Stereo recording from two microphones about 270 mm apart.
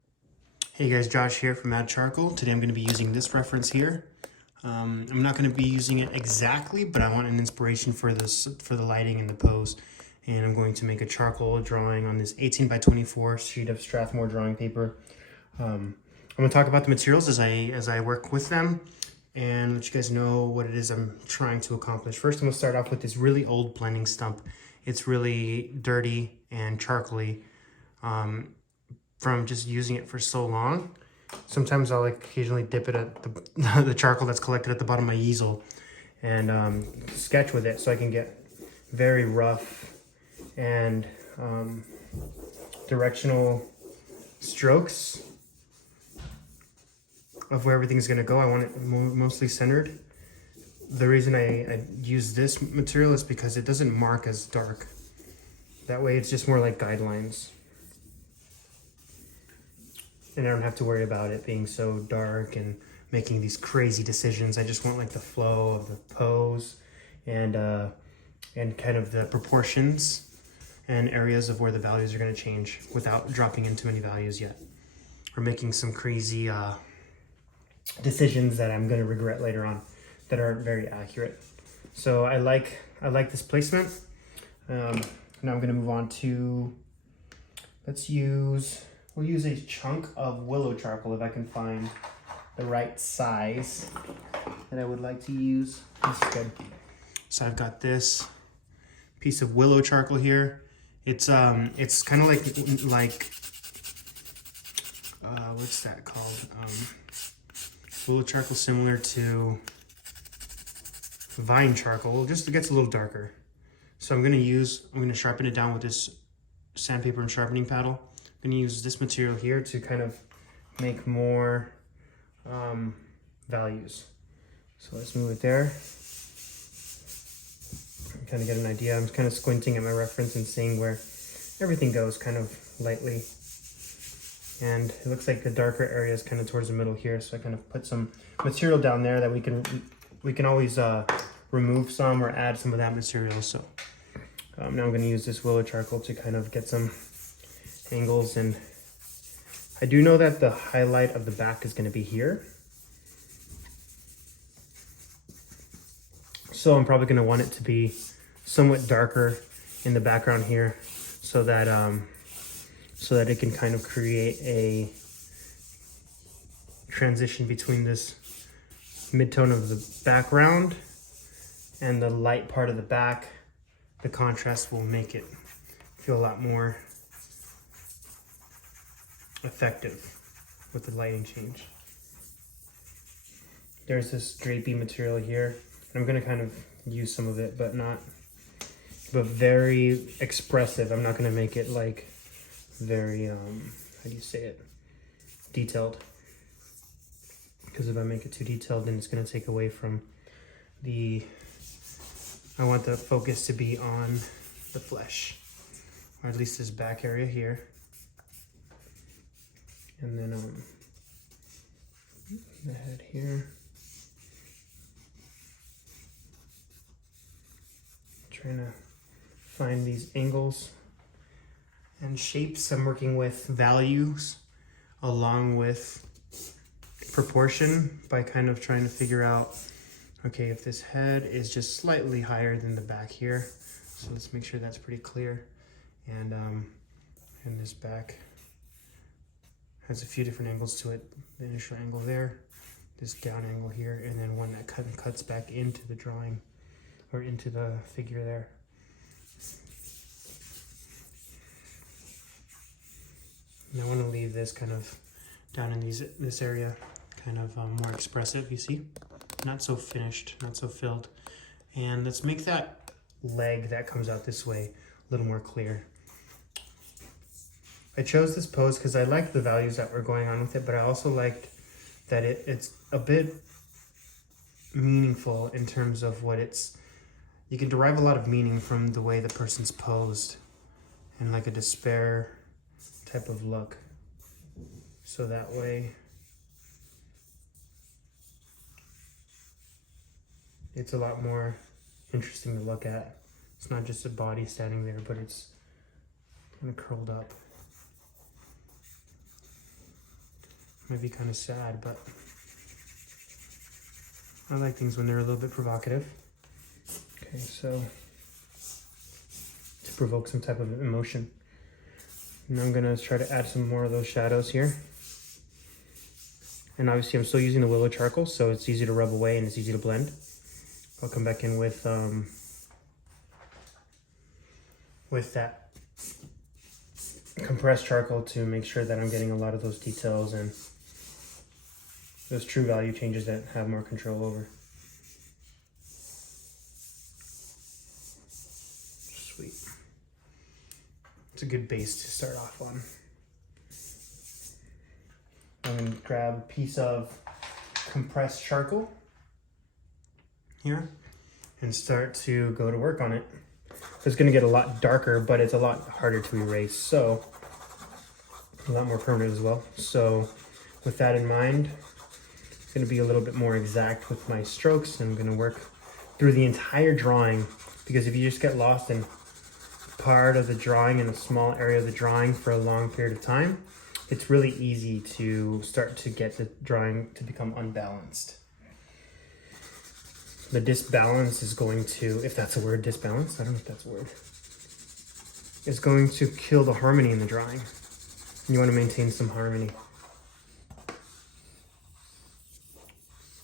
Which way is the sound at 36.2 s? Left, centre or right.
Left.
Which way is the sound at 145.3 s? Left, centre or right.
Left.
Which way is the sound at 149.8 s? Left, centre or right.
Left.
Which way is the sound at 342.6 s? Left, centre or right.
Left.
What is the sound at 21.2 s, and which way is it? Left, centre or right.
Speech, left.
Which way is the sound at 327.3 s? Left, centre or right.
Left.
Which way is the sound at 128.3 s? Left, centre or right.
Left.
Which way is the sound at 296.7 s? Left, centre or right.
Left.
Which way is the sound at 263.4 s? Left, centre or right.
Left.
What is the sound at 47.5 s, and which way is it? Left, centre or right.
Speech, left.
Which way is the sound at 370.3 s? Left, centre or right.
Left.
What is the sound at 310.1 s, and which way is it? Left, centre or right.
Speech, left.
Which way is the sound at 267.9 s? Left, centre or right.
Left.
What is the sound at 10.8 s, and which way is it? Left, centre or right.
Speech, left.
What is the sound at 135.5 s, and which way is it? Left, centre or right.
Speech, left.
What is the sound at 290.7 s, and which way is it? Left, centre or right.
Speech, left.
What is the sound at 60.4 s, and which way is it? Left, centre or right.
Speech, left.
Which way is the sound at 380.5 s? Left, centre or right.
Left.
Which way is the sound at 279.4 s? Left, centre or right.
Left.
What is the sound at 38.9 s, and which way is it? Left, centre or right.
Speech, left.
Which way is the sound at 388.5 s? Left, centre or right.
Left.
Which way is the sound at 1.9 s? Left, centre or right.
Left.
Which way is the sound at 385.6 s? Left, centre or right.
Left.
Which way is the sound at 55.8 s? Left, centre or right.
Left.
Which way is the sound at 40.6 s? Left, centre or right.
Left.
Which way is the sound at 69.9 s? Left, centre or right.
Left.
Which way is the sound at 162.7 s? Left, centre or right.
Left.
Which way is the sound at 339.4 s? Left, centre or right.
Left.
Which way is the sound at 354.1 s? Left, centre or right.
Left.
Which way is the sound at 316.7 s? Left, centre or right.
Left.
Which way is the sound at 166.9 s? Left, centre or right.
Left.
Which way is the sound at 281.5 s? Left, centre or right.
Left.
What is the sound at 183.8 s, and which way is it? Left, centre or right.
Rub, left.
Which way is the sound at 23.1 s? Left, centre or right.
Left.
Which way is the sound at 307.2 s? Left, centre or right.
Left.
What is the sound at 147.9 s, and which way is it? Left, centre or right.
Speech, left.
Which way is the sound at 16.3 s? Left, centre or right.
Left.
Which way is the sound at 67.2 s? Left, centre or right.
Left.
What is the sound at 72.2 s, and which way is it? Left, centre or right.
Speech, left.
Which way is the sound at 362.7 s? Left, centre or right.
Left.